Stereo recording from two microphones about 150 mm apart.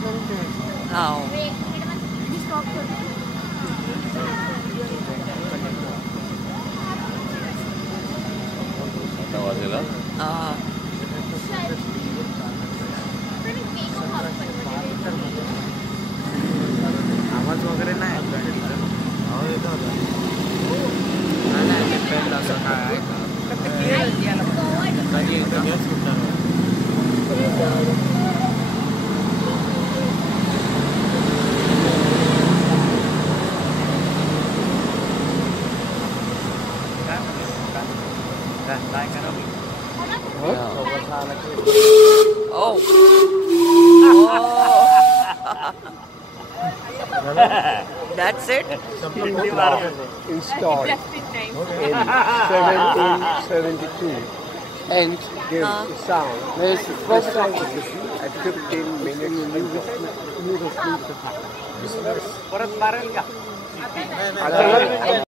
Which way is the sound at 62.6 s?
10° left (ahead or behind).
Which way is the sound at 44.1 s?
Centre (ahead or behind).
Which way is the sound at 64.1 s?
25° left (ahead or behind).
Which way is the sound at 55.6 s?
5° right (ahead or behind).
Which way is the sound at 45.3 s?
Centre (ahead or behind).